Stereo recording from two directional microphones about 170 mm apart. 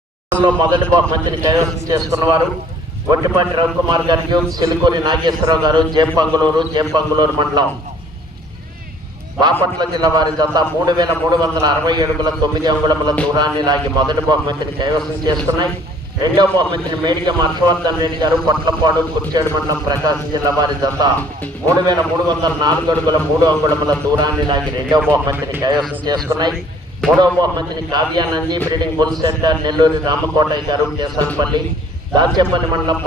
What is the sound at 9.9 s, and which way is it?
A man's voice, 20° right (ahead or behind).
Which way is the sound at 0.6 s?
25° right (ahead or behind).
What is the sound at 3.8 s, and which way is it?
A man's voice, 25° right (ahead or behind).